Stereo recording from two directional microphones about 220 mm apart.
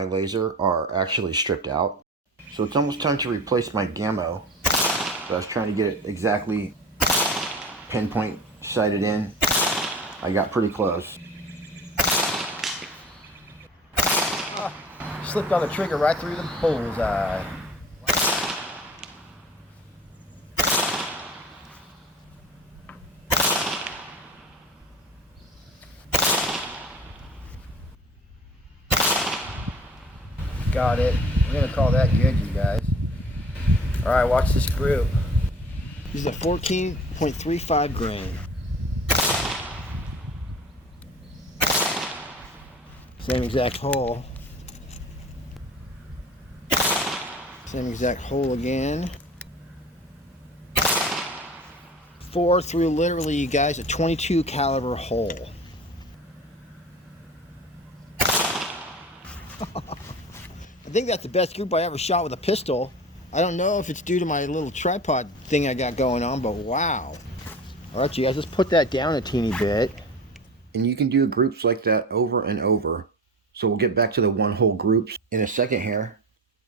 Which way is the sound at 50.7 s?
5° right (ahead or behind).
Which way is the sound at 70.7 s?
50° right (ahead or behind).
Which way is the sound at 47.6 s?
35° left (ahead or behind).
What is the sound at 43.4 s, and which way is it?
Speech, 25° left (ahead or behind).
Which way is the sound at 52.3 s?
30° left (ahead or behind).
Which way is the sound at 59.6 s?
25° left (ahead or behind).